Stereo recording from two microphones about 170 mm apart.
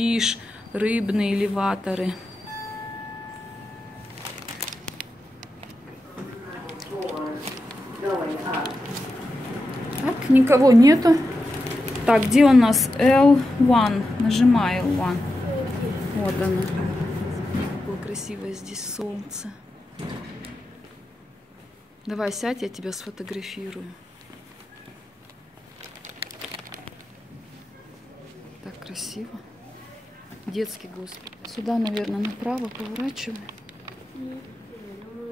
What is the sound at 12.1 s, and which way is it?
A woman's voice, 5° right (ahead or behind).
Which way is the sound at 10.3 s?
15° right (ahead or behind).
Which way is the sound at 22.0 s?
Centre (ahead or behind).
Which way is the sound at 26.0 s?
45° right (ahead or behind).